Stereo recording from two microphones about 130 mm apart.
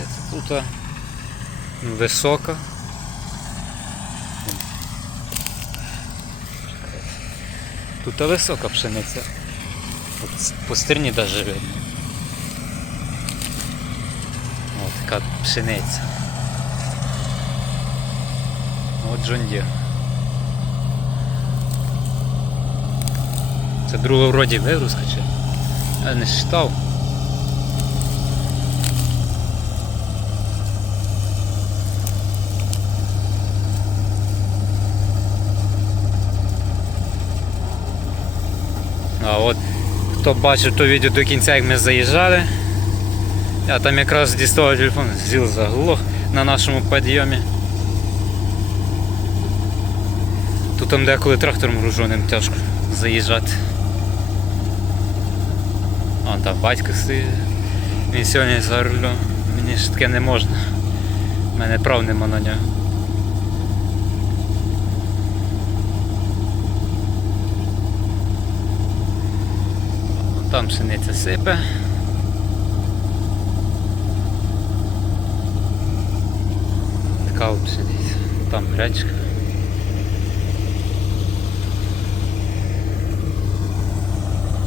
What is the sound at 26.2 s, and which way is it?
Speech, 5° left (ahead or behind).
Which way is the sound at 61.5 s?
Centre (ahead or behind).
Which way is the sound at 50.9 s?
5° right (ahead or behind).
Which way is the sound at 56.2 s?
Centre (ahead or behind).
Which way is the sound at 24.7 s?
15° left (ahead or behind).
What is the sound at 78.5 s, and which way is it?
Speech, 5° right (ahead or behind).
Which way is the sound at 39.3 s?
5° left (ahead or behind).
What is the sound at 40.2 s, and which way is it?
Speech, 25° left (ahead or behind).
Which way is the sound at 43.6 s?
Centre (ahead or behind).